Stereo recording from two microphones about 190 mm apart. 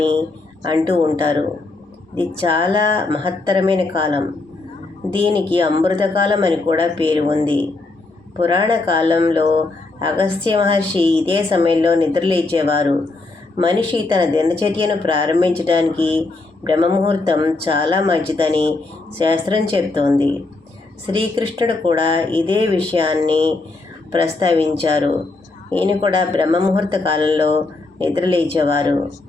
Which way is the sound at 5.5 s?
25° right (ahead or behind).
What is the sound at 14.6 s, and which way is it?
Speech, 20° right (ahead or behind).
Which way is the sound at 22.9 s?
25° right (ahead or behind).